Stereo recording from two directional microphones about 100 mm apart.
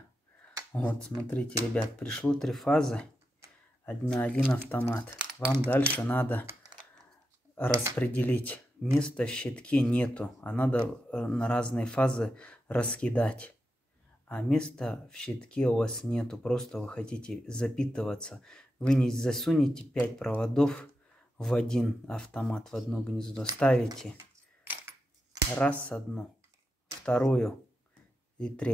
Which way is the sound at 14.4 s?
10° left (ahead or behind).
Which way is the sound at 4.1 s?
15° left (ahead or behind).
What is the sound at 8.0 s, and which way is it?
Speech, 15° left (ahead or behind).